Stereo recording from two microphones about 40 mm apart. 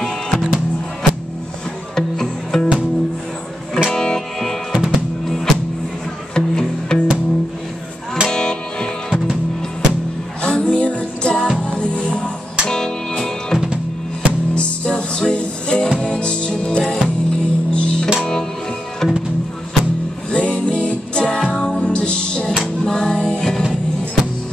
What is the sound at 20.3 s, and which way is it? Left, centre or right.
Music, left.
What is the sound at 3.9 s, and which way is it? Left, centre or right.
Music, centre.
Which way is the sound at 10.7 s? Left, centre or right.
Left.